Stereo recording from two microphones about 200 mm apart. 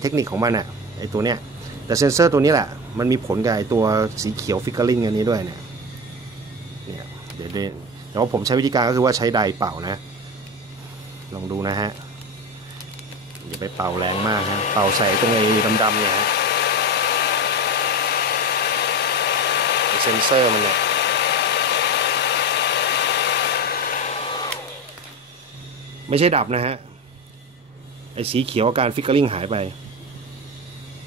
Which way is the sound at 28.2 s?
30° right (ahead or behind).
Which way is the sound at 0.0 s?
15° right (ahead or behind).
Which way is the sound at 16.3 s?
55° left (ahead or behind).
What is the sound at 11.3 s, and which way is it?
Speech, 20° right (ahead or behind).